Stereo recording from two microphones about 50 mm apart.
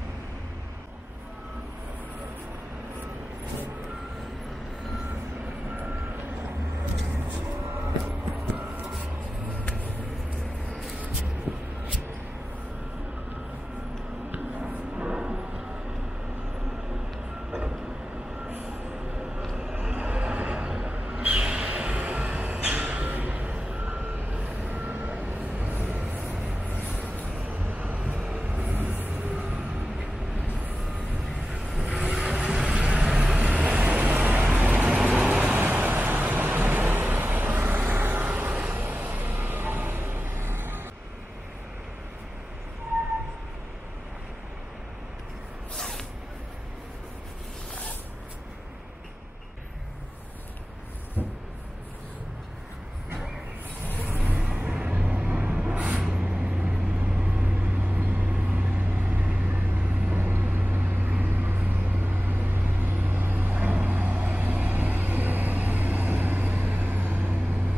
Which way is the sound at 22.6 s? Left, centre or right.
Right.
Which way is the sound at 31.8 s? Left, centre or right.
Right.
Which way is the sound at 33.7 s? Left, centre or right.
Right.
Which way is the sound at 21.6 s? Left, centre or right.
Right.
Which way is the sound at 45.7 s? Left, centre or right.
Centre.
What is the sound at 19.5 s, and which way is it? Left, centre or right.
Vehicle, right.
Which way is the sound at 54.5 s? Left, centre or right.
Right.